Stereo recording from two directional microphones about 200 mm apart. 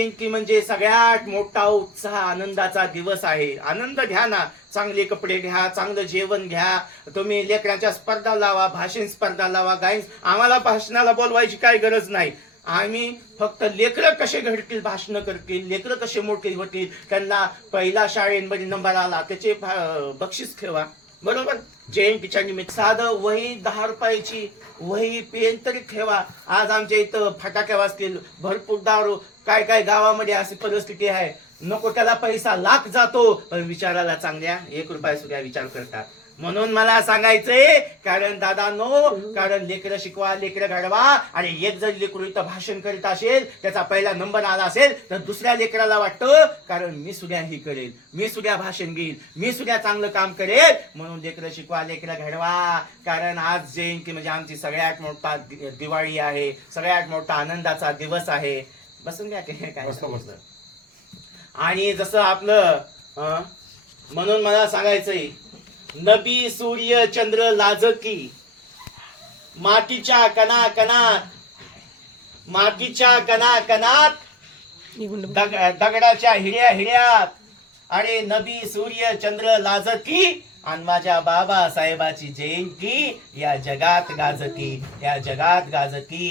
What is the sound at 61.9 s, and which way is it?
A man's voice, 10° right (ahead or behind).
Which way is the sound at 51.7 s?
10° right (ahead or behind).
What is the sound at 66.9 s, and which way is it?
Speech, 15° right (ahead or behind).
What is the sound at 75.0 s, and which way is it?
Speech, 20° right (ahead or behind).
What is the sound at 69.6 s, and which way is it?
Speech, 25° right (ahead or behind).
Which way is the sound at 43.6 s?
15° right (ahead or behind).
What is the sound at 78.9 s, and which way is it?
Speech, 10° right (ahead or behind).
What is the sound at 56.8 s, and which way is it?
A man's voice, 10° right (ahead or behind).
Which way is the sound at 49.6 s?
15° right (ahead or behind).